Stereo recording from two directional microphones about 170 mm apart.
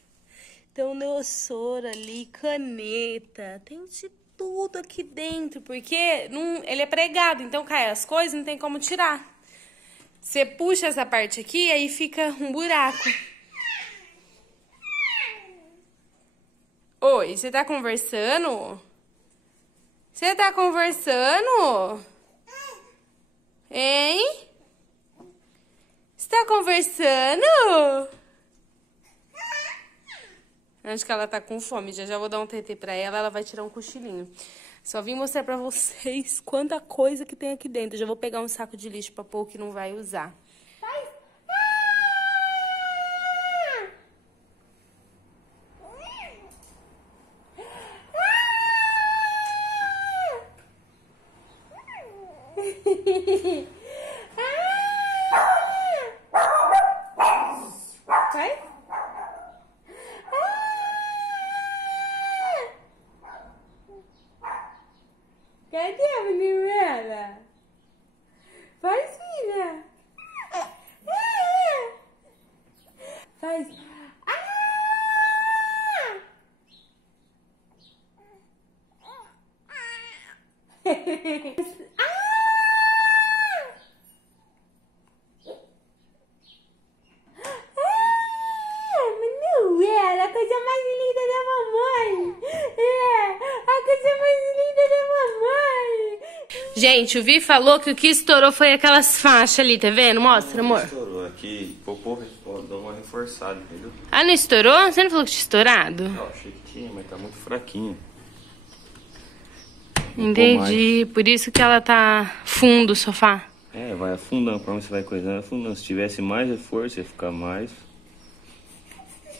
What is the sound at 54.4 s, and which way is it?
Dog, 25° left (ahead or behind).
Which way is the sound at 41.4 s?
25° left (ahead or behind).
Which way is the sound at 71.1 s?
20° left (ahead or behind).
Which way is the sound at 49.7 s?
20° left (ahead or behind).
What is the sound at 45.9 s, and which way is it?
Cat, 20° left (ahead or behind).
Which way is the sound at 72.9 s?
20° left (ahead or behind).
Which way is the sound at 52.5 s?
20° left (ahead or behind).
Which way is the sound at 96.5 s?
Centre (ahead or behind).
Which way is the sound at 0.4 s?
Centre (ahead or behind).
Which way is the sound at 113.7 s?
10° left (ahead or behind).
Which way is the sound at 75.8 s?
20° left (ahead or behind).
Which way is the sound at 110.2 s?
Centre (ahead or behind).